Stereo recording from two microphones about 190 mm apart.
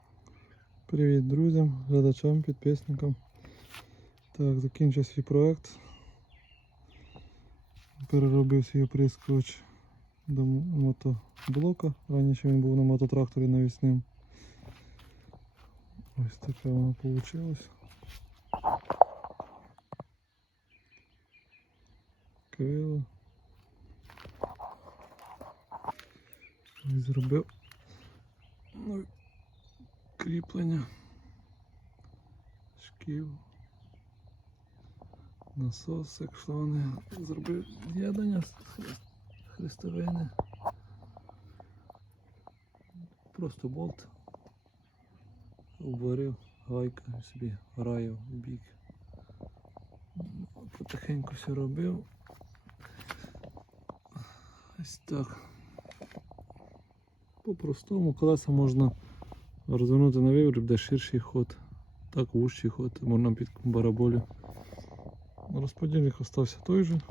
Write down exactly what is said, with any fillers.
Привіт друзям, глядачам, підписникам. Так, закінчив свій проект. Переробив свій оприскувач до мотоблока. Раніше він був на мототракторі навісним. Ось таке воно вийшло. Крило. Ось зробив ну, кріплення, шків, насосик, шланги, зробив з'єднання хрестовини, просто болт обварив, гайка собі грає в бік. Потихеньку все робив. Ось так. По-простому колеса можна розвернути на виворіт, де ширший ход, так вужчий ход, можна під бараболю. Розподільник залишився той же.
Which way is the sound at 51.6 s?
10° left (ahead or behind).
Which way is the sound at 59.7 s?
10° left (ahead or behind).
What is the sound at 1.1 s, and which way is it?
Speech, 15° left (ahead or behind).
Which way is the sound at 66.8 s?
5° right (ahead or behind).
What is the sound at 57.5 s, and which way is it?
Speech, 25° left (ahead or behind).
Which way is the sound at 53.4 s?
20° right (ahead or behind).